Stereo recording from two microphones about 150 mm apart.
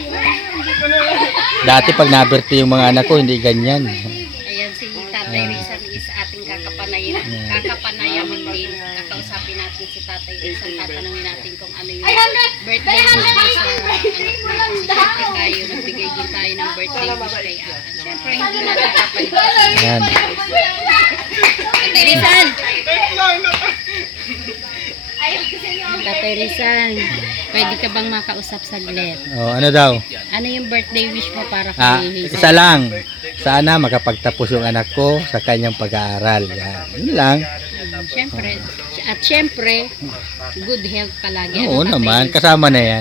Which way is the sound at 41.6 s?
20° right (ahead or behind).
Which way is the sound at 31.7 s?
15° right (ahead or behind).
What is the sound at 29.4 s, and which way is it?
Speech, 10° right (ahead or behind).